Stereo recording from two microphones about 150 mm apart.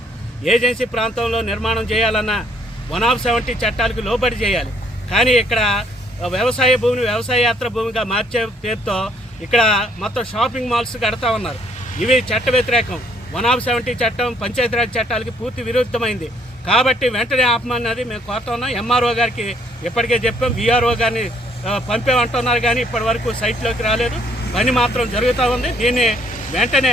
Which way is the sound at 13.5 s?
5° left (ahead or behind).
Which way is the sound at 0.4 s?
Centre (ahead or behind).